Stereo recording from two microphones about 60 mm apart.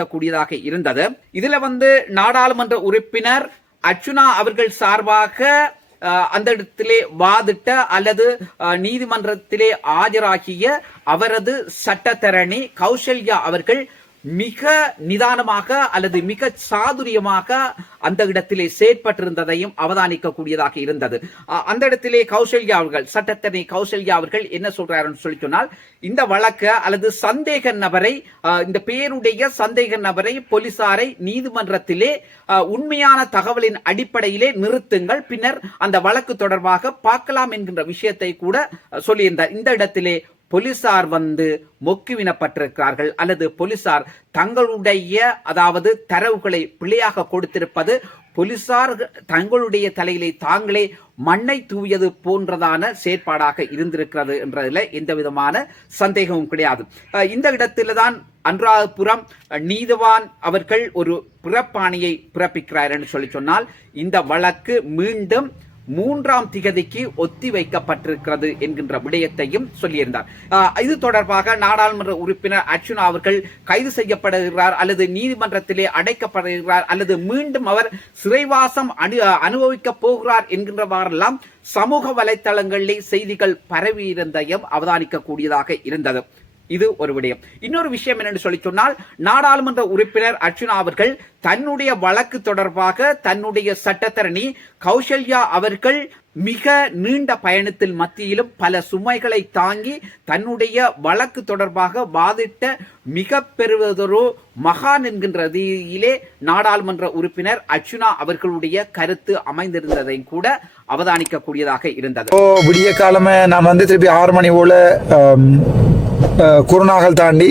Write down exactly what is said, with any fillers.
கூடியதாக இருந்தது. இதுல வந்து நாடாளுமன்ற உறுப்பினர் அர்ச்சுனா அவர்கள் சார்பாக அந்த இடத்திலே வாதிட்ட அல்லது நீதிமன்றத்திலே ஆஜராகிய அவரது சட்டத்தரணி கௌசல்யா அவர்கள் மிக நிதானமாக அல்லது மிக சாதுரியமாக அந்த இடத்திலே செயற்பட்டிருந்ததையும் அவதானிக்க கூடியதாக இருந்தது. அந்த இடத்திலே கௌசல்யா அவர்கள் சட்டத்தரணி கௌசல்யா அவர்கள் என்ன சொல்றாருன்னு சொல்லி சொன்னால், இந்த வழக்க அல்லது சந்தேக நபரை இந்த பேருடைய சந்தேக நபரை போலீசாரை நீதிமன்றத்திலே உண்மையான தகவலின் அடிப்படையிலே நிறுத்துங்கள், பின்னர் அந்த வழக்கு தொடர்பாக பார்க்கலாம் என்கின்ற விஷயத்தை கூட சொல்லியிருந்தார். இந்த இடத்திலே போலீசார் வந்து மொக்குவினப்பட்டிருக்கிறார்கள் அல்லது போலீசார் தங்களுடைய அதாவது தரவுகளை பிழையாக கொடுத்திருப்பது போலீசார் தங்களுடைய தலையிலே தாங்களே மண்ணை தூவியது போன்றதான செயற்பாடாக இருந்திருக்கிறது என்றதில் எந்த விதமான சந்தேகமும் கிடையாது. இந்த இடத்தில்தான் அனுராதபுரம் நீதிவான் அவர்கள் ஒரு பிறப்பாணையை பிறப்பிக்கிறார் என்று சொல்லி சொன்னால், இந்த வழக்கு மீண்டும் மூன்றாம் திகதிக்கு ஒத்தி வைக்கப்பட்டிருக்கிறது என்கின்ற விடயத்தையும் சொல்லியிருந்தார். இது தொடர்பாக நாடாளுமன்ற உறுப்பினர் அர்ச்சுனா அவர்கள் கைது செய்யப்படுகிறார் அல்லது நீதிமன்றத்திலே அடைக்கப்படுகிறார் அல்லது மீண்டும் அவர் சிறைவாசம் அனு அனுபவிக்க போகிறார் என்கின்றவாறெல்லாம் சமூக வலைத்தளங்களிலே செய்திகள் பரவியிருந்தையும் அவதானிக்க கூடியதாக இருந்தது. இது ஒரு விடயம். இன்னொரு விஷயம் என்னன்னு சொல்லி சொன்னால், நாடாளுமன்ற உறுப்பினர் அர்ச்சுனா அவர்கள் தன்னுடைய வழக்கு தொடர்பாக தன்னுடைய சட்டத்தரணி கௌசல்யா அவர்கள் மிக நீண்ட பயணத்தில் மத்தியிலும் பல சுமைகளை தாங்கி தன்னுடைய வழக்கு தொடர்பாக வாதிட்ட மிக பெறுவதொரு மகான் என்கின்ற ரீதியிலே நாடாளுமன்ற உறுப்பினர் அர்ச்சுனா அவர்களுடைய கருத்து அமைந்திருந்ததையும் கூட அவதானிக்க கூடியதாக இருந்தது. விடிய காலமே நான் வந்து திருப்பி ஆறு மணி போல குருநாகல் தாண்டி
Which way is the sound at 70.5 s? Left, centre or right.
Left.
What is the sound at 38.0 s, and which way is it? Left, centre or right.
Speech, left.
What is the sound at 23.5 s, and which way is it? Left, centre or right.
Speech, left.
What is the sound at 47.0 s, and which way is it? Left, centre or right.
Speech, left.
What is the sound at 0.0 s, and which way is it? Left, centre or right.
Speech, left.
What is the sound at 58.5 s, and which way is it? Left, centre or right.
A man's voice, left.